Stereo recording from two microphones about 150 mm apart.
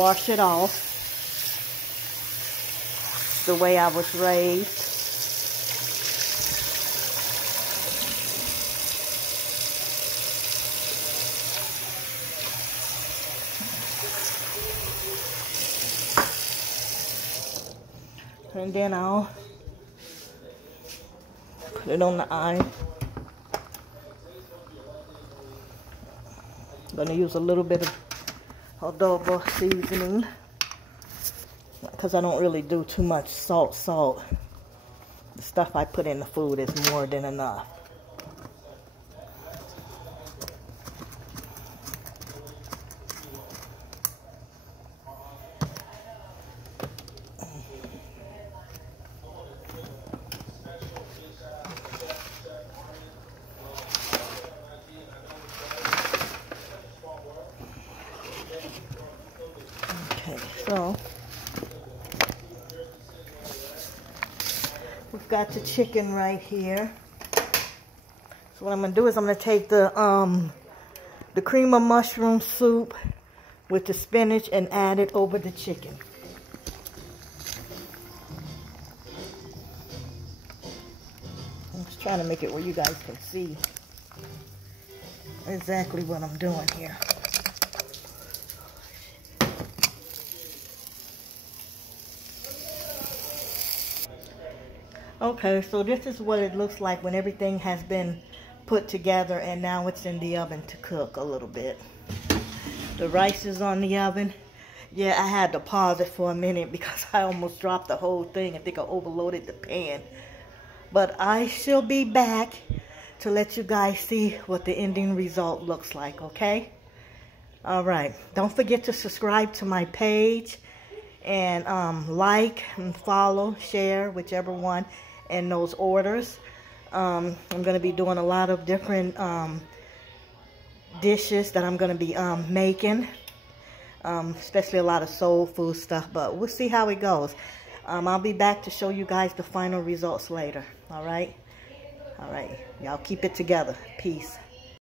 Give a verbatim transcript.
Wash it off the way I was raised. And then I'll put it on the eye. I'm gonna use a little bit of adobo seasoning because I don't really do too much salt salt. The stuff I put in the food is more than enough. So, we've got the chicken right here. So what I'm going to do is I'm going to take the um, the cream of mushroom soup with the spinach and add it over the chicken. I'm just trying to make it where you guys can see exactly what I'm doing here. Okay, so this is what it looks like when everything has been put together and now it's in the oven to cook a little bit. The rice is on the oven. Yeah, I had to pause it for a minute because I almost dropped the whole thing. I think I overloaded the pan. But I shall be back to let you guys see what the ending result looks like, okay? All right, don't forget to subscribe to my page and um, like and follow, share, whichever one. And those orders. Um, I'm going to be doing a lot of different um, dishes that I'm going to be um, making, um, especially a lot of soul food stuff, but we'll see how it goes. Um, I'll be back to show you guys the final results later. All right? All right. Y'all keep it together. Peace.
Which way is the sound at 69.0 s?
20° left (ahead or behind).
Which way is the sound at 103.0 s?
10° left (ahead or behind).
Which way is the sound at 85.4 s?
Centre (ahead or behind).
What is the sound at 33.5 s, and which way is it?
Speech, 50° left (ahead or behind).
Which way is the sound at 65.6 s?
55° left (ahead or behind).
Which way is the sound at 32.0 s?
35° left (ahead or behind).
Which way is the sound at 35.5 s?
45° left (ahead or behind).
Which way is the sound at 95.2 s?
35° left (ahead or behind).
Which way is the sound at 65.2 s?
40° left (ahead or behind).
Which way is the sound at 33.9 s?
40° left (ahead or behind).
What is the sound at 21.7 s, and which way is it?
Speech, 40° left (ahead or behind).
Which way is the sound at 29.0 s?
20° left (ahead or behind).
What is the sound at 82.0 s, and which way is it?
Speech, 35° left (ahead or behind).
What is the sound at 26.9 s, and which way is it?
Speech, 50° left (ahead or behind).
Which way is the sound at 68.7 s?
40° left (ahead or behind).